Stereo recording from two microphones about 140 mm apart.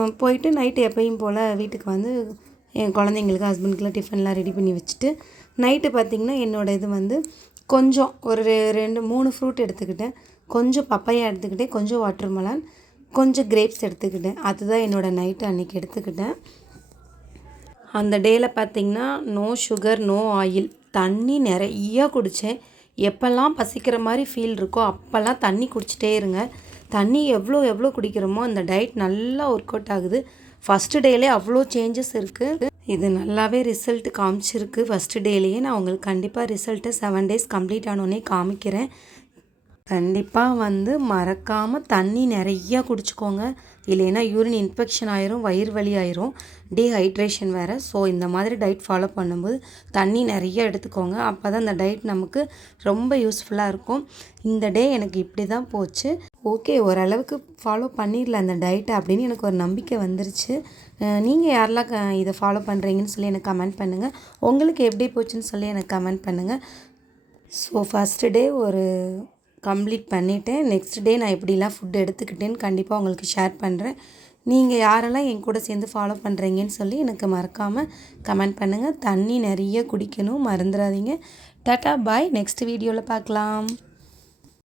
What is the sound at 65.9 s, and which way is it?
A woman's voice, centre (ahead or behind).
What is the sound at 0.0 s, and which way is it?
Speech, 5° left (ahead or behind).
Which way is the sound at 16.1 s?
20° left (ahead or behind).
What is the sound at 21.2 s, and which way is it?
Speech, 5° left (ahead or behind).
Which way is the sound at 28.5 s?
Centre (ahead or behind).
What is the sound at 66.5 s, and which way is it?
A woman's voice, 5° right (ahead or behind).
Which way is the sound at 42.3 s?
10° right (ahead or behind).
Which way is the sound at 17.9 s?
Centre (ahead or behind).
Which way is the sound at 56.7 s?
20° left (ahead or behind).